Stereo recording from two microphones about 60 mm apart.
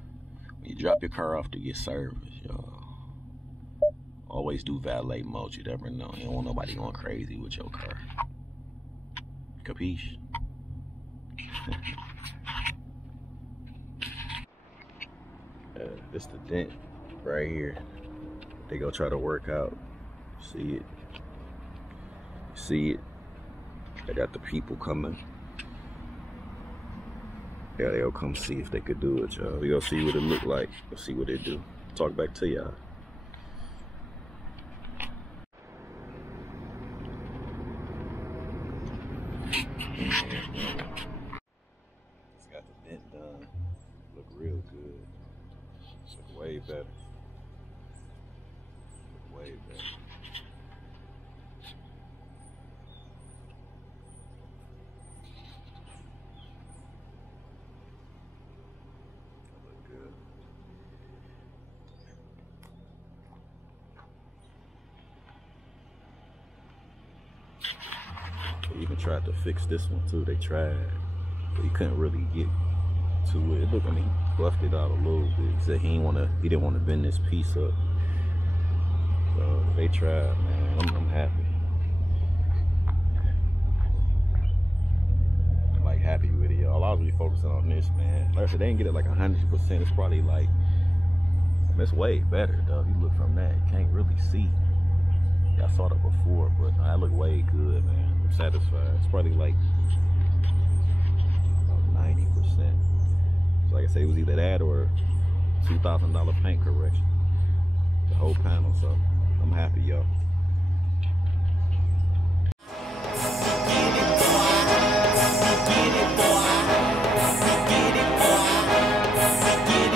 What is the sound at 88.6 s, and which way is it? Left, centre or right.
Speech, right.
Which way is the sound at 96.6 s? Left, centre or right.
Right.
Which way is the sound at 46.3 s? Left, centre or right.
Centre.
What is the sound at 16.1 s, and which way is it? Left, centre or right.
Speech, centre.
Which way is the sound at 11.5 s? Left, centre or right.
Centre.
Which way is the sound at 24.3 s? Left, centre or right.
Centre.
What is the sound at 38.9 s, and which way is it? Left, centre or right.
Vehicle, right.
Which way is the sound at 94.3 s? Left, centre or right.
Right.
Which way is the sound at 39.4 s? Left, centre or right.
Right.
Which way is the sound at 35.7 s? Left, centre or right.
Right.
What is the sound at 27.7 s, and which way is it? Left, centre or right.
Speech, right.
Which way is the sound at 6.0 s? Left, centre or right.
Right.